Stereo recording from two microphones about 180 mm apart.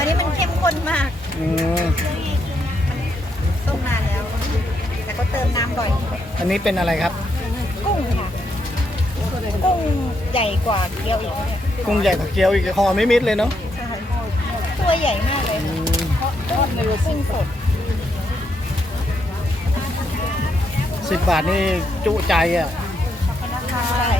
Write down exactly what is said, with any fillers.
อันนี้มันเข้มข้นมากอืมต้มนานแล้วแต่ก็เติมน้ำบ่อยอันนี้เป็นอะไรครับกุ้งค่ะกุ้งใหญ่กว่าเกี๊ยวอีกกุ้งใหญ่กว่าเกี๊ยวอีกห่อไม่มิดเลยเนาะใช่ตัวใหญ่มากเลยเพราะทอดในกุ้งสดสิบบาทนี่จุใจอ่ะ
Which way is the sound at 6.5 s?
Centre (ahead or behind).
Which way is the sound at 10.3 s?
30° left (ahead or behind).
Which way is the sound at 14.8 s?
30° left (ahead or behind).